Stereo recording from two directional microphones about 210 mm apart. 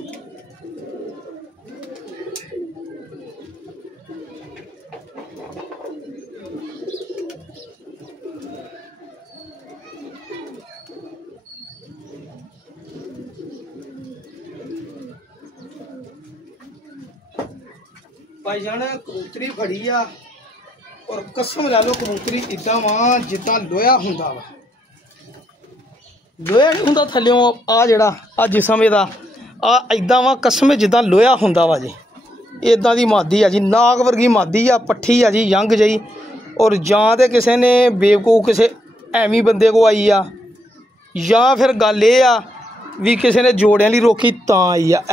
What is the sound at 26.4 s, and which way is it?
A man's voice, 15° left (ahead or behind).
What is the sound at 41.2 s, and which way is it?
A man's voice, centre (ahead or behind).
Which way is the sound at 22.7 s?
35° left (ahead or behind).